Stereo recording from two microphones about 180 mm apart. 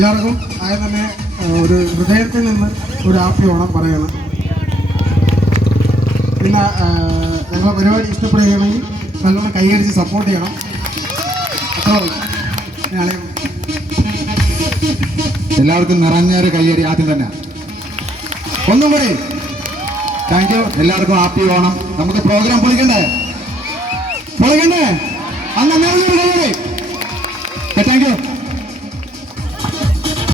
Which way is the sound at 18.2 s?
35° right (ahead or behind).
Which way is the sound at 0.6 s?
35° right (ahead or behind).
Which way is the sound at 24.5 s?
35° right (ahead or behind).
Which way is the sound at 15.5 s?
60° right (ahead or behind).